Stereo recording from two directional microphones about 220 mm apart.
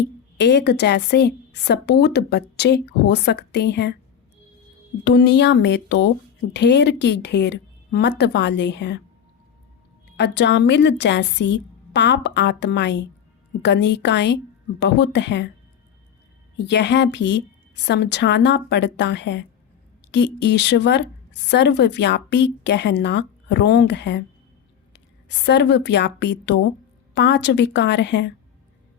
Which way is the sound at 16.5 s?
50° left (ahead or behind).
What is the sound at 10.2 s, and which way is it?
A woman's voice, 55° left (ahead or behind).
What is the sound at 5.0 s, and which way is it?
A woman's voice, 50° left (ahead or behind).